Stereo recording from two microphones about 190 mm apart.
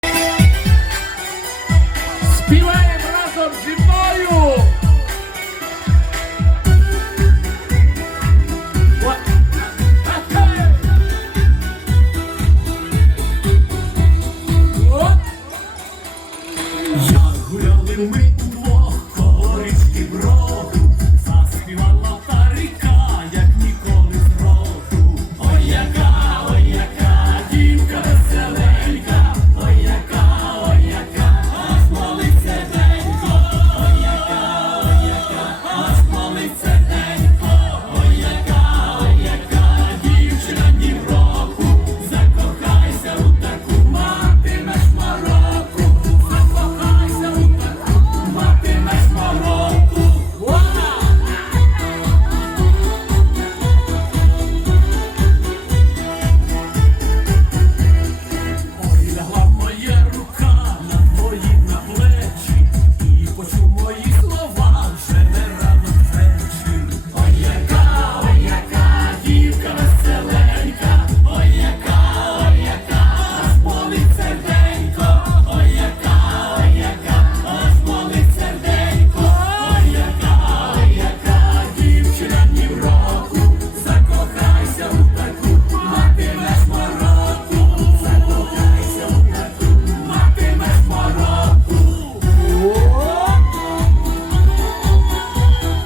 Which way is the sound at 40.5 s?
40° right (ahead or behind).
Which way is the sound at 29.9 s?
50° right (ahead or behind).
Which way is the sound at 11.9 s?
35° right (ahead or behind).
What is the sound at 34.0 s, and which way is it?
Music, 40° right (ahead or behind).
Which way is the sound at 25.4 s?
40° right (ahead or behind).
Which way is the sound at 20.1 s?
50° right (ahead or behind).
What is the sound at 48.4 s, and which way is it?
Music, 50° right (ahead or behind).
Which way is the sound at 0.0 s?
40° right (ahead or behind).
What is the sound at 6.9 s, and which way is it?
Music, 45° right (ahead or behind).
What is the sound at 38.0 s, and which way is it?
Music, 40° right (ahead or behind).